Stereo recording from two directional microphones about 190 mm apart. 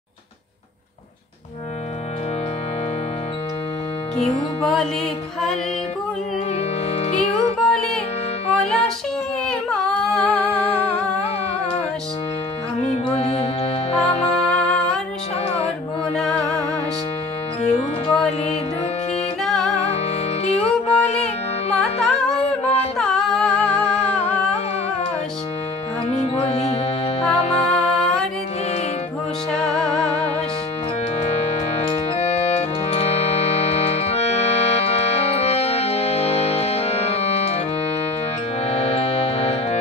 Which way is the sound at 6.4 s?
35° left (ahead or behind).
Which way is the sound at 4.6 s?
Centre (ahead or behind).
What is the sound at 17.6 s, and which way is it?
Music, 40° left (ahead or behind).